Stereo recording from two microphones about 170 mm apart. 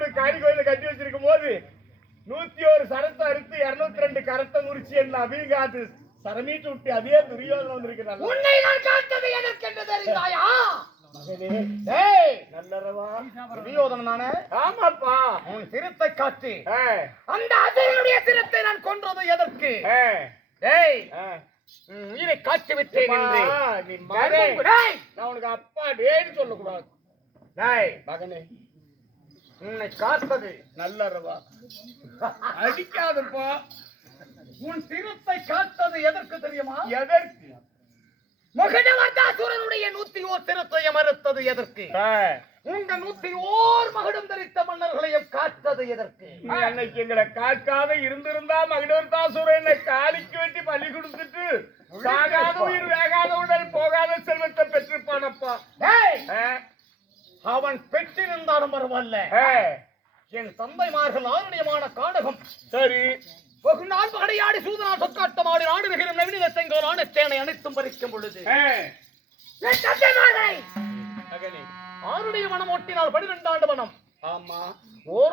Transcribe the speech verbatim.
காளி கோயில கட்டி வச்சிருக்கும் போது நூத்தி ஒரு சரத்தை அறுத்து இருநூத்தி ரெண்டு கரத்தை முறிச்சு என்ன அபிகாத்து சரமீட்டு விட்டு அதே துரியோதனம் வந்திருக்கிறாங்க. உன்னை நான் காத்தது எனக்கு என்று தெரிந்தாயா மகனே? டேய் நல்லறவா துரியோதனன் நானே? ஆமாப்பா. உன் சிரத்தை காட்டி அந்த அசுரனுடைய சிரத்தை நான் கொன்றது எதற்கு? டேய் உயிரை காய்ச்சி விட்டேன் என்று நீ மகனே நான் உனக்கு அப்பா டேன்னு சொல்லக்கூடாது. டேய் மகனே உன்னை காத்தது நல்லறவா அடிக்காதப்பா. உன் சிரத்தை காத்தது எதற்கு தெரியுமா? எதற்கு? மகடவர்தாசுரனுடைய நூத்தி ஓர் சிரத்தை மறுத்தது எதற்கு? உங்க நூத்தி ஓர் மகுடம் தரித்த மன்னர்களையும் காத்தது எதற்கு? அன்னைக்கு எங்களை காக்காத இருந்திருந்தா மகடவர்தாசுரன் என்னை காலிக்கு வெட்டி பள்ளி கொடுத்துட்டு சாகாத உயிர் வேகாத உடல் போகாத செல்வத்தை பெற்றிருப்பானப்பா. அவன் பெற்றிருந்தாலும் பரவாயில்ல. என் தந்தைமார்கள் ஆரணியமான காடகம் சரி வெகு நாள் பகையாடி சூதனா சொக்காட்டமாடி நாடு நகரும் நவீன செங்கோல் ஆணத்தேனை அனைத்தும் பறிக்கும் பொழுது ஆருடைய மனம் ஓட்டினால் பனிரெண்டு ஆண்டு மனம். ஆமா ஓர்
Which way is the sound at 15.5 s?
10° left (ahead or behind).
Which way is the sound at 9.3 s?
10° left (ahead or behind).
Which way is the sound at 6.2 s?
10° right (ahead or behind).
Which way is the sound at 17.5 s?
10° left (ahead or behind).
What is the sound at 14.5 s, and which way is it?
Speech, 15° right (ahead or behind).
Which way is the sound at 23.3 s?
25° right (ahead or behind).